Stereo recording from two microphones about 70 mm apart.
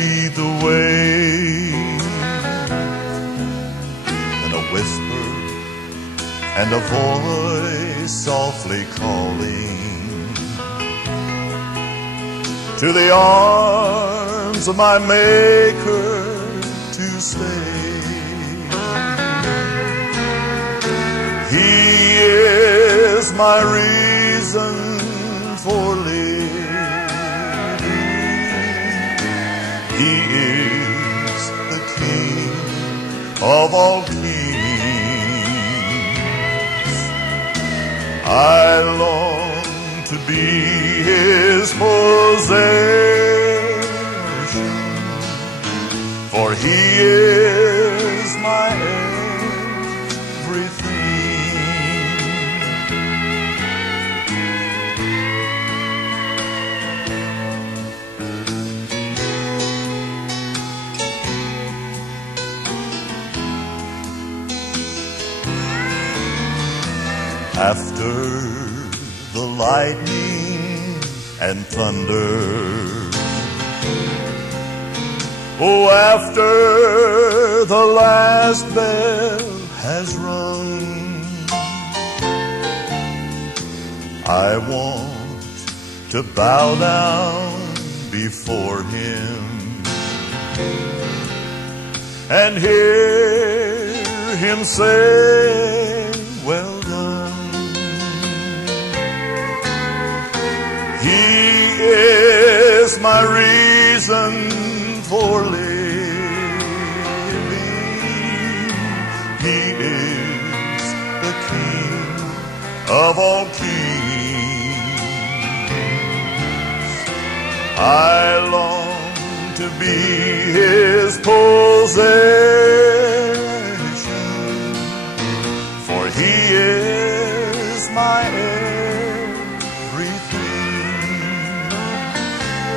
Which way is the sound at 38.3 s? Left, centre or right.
Left.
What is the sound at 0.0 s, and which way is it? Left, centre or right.
Mantra, left.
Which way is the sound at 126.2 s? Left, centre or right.
Left.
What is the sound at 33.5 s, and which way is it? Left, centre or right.
Music, left.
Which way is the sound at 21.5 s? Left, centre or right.
Left.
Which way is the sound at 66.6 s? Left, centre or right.
Centre.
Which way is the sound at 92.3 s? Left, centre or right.
Left.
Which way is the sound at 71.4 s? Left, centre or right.
Left.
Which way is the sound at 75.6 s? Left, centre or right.
Left.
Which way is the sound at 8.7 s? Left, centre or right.
Left.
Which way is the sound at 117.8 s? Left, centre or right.
Left.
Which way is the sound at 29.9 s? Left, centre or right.
Left.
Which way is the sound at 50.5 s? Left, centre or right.
Left.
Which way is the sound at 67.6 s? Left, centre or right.
Left.